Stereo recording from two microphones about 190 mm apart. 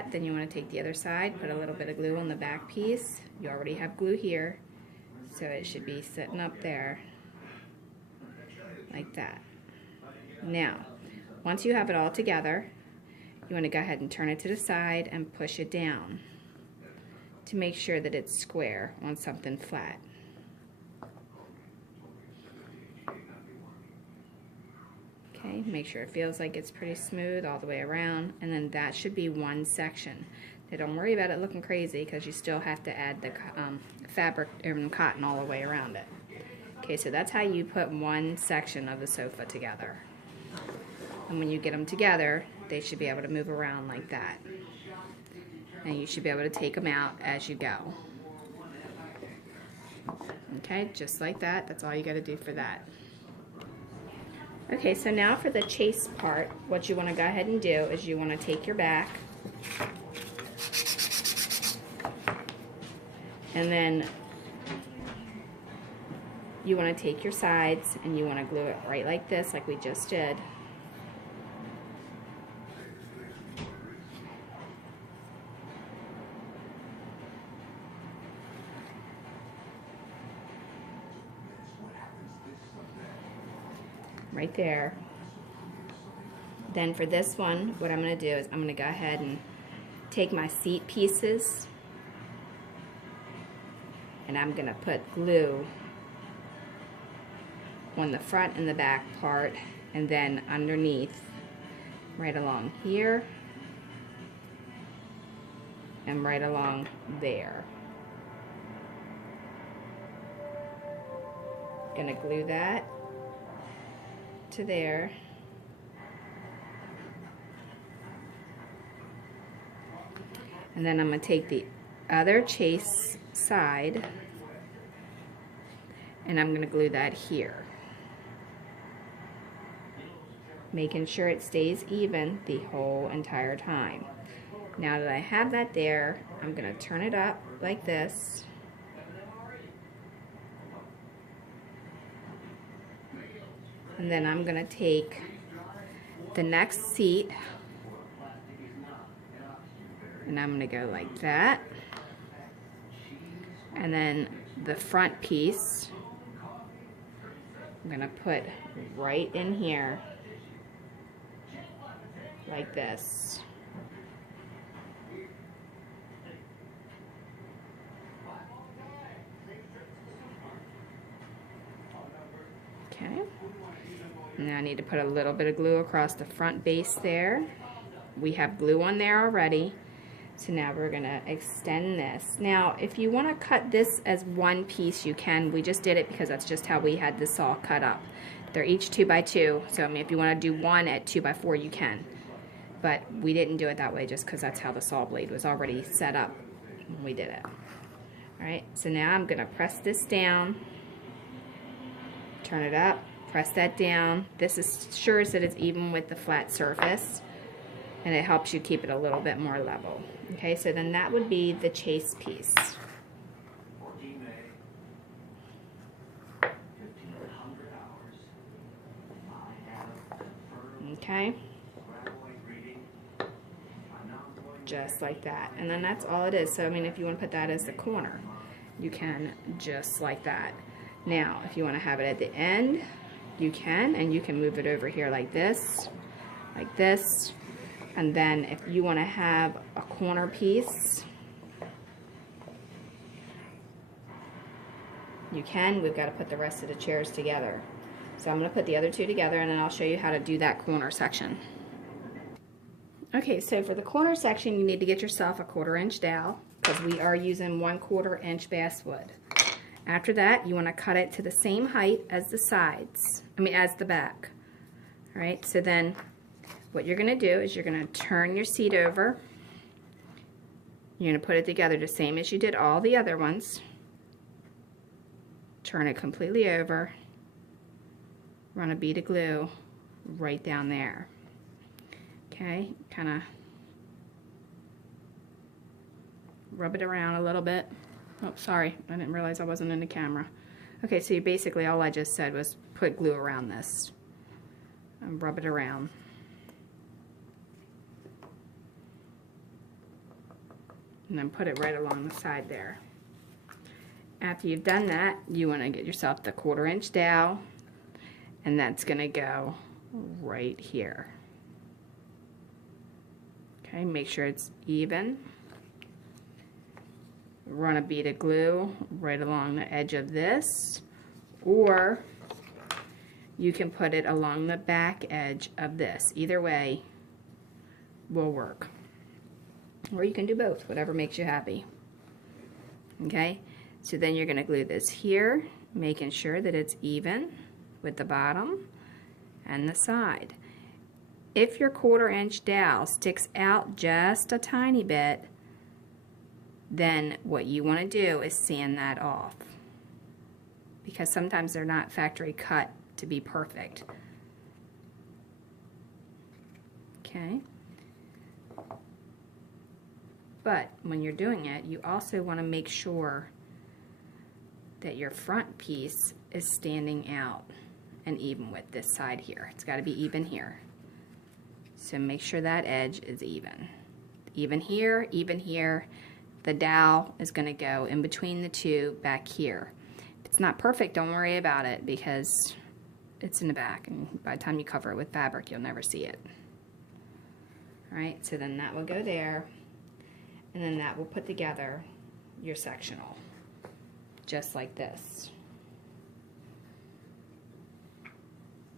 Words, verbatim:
Then you want to take the other side, put a little bit of glue on the back piece. You already have glue here, so it should be sitting up there like that. Now, once you have it all together, you want to go ahead and turn it to the side and push it down to make sure that it's square on something flat. Okay, make sure it feels like it's pretty smooth all the way around, and then that should be one section. Now don't worry about it looking crazy because you still have to add the um, fabric and cotton all the way around it. Okay, so that's how you put one section of the sofa together. And when you get them together, they should be able to move around like that. And you should be able to take them out as you go. Okay, just like that. That's all you got to do for that. Okay, so now for the chase part, what you want to go ahead and do is you want to take your back and then you want to take your sides and you want to glue it right like this, like we just did. Right there. Then for this one, what I'm going to do is I'm going to go ahead and take my seat pieces and I'm going to put glue on the front and the back part, and then underneath, right along here and right along there. I'm going to glue that to there. And then I'm going to take the other chase side and I'm going to glue that here, making sure it stays even the whole entire time. Now that I have that there, I'm going to turn it up like this. And then I'm going to take the next seat and I'm going to go like that. And then the front piece I'm going to put right in here like this. Okay. Now I need to put a little bit of glue across the front base there. We have glue on there already. So now we're going to extend this. Now if you want to cut this as one piece, you can. We just did it because that's just how we had this all cut up. They're each two by two, so I mean, if you want to do one at two by four, you can. But we didn't do it that way just because that's how the saw blade was already set up when we did it. Alright, so now I'm going to press this down, turn it up, press that down. This ensures that it's even with the flat surface, and it helps you keep it a little bit more level. Okay, so then that would be the chase piece. Okay, just like that, and then that's all it is. So I mean, if you want to put that as the corner, you can, just like that. Now if you want to have it at the end, you can, and you can move it over here like this, like this. And then if you want to have a corner piece, you can. We've got to put the rest of the chairs together. So I'm going to put the other two together, and then I'll show you how to do that corner section. Okay, so for the corner section, you need to get yourself a quarter inch dowel, because we are using one quarter inch basswood. After that, you want to cut it to the same height as the sides, I mean as the back. All right, so then what you're going to do is you're going to turn your seat over. You're going to put it together the same as you did all the other ones. Turn it completely over. Run a bead of glue right down there. Okay, kind of rub it around a little bit. Oh, sorry, I didn't realize I wasn't in the camera. Okay, so you basically, all I just said was put glue around this and rub it around. And then put it right along the side there. After you've done that, you want to get yourself the quarter inch dowel, and that's going to go right here. Okay, make sure it's even. Run a bead of glue right along the edge of this, or you can put it along the back edge of this. Either way will work. Or you can do both, whatever makes you happy. Okay, so then you're going to glue this here, making sure that it's even with the bottom and the side. If your quarter inch dowel sticks out just a tiny bit, then what you want to do is sand that off, because sometimes they're not factory cut to be perfect. Okay. But when you're doing it, you also want to make sure that your front piece is standing out and even with this side here. It's got to be even here. So make sure that edge is even. Even here, even here. The dowel is going to go in between the two back here. If it's not perfect, don't worry about it, because it's in the back, and by the time you cover it with fabric, you'll never see it. Alright, so then that will go there, and then that will put together your sectional, just like this.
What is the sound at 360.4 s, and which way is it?
A woman's voice, 60° right (ahead or behind).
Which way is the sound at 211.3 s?
40° right (ahead or behind).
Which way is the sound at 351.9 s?
65° right (ahead or behind).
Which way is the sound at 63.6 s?
45° right (ahead or behind).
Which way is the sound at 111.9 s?
40° right (ahead or behind).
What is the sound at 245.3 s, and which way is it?
Speech, 40° right (ahead or behind).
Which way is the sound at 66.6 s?
45° right (ahead or behind).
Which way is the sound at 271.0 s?
60° right (ahead or behind).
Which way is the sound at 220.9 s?
35° right (ahead or behind).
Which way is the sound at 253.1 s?
55° right (ahead or behind).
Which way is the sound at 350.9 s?
65° right (ahead or behind).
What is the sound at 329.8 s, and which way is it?
Speech, 55° right (ahead or behind).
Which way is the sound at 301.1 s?
65° right (ahead or behind).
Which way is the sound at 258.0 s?
45° right (ahead or behind).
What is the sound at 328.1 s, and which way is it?
Speech, 65° right (ahead or behind).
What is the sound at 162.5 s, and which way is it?
Speech, 40° right (ahead or behind).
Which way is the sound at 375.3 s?
60° right (ahead or behind).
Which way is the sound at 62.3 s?
10° right (ahead or behind).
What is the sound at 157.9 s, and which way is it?
Speech, 50° right (ahead or behind).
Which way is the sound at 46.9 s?
60° right (ahead or behind).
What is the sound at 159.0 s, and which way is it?
Speech, 35° right (ahead or behind).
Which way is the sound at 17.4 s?
50° right (ahead or behind).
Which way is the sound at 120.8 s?
50° right (ahead or behind).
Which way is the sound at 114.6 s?
40° right (ahead or behind).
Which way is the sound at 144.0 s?
50° right (ahead or behind).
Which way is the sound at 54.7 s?
60° right (ahead or behind).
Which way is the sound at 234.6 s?
50° right (ahead or behind).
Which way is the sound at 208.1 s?
55° right (ahead or behind).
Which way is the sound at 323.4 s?
60° right (ahead or behind).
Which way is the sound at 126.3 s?
60° right (ahead or behind).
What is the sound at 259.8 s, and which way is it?
A woman's voice, 60° right (ahead or behind).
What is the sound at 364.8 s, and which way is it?
A woman's voice, 65° right (ahead or behind).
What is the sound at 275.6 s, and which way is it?
A woman's voice, 60° right (ahead or behind).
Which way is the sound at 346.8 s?
65° right (ahead or behind).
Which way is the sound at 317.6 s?
60° right (ahead or behind).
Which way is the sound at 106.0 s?
45° right (ahead or behind).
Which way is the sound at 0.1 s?
55° right (ahead or behind).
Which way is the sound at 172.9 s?
55° right (ahead or behind).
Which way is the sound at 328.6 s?
60° right (ahead or behind).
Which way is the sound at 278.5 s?
60° right (ahead or behind).